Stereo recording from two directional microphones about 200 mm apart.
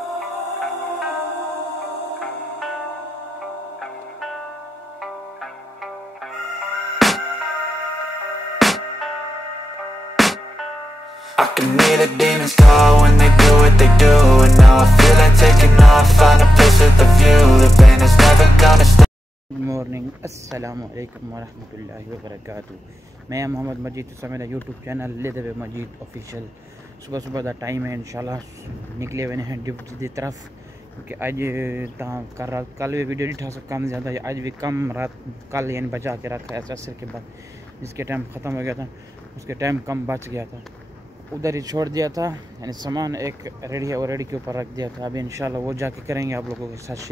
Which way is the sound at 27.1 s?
15° right (ahead or behind).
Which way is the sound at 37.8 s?
15° right (ahead or behind).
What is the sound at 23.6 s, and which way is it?
Speech, 15° right (ahead or behind).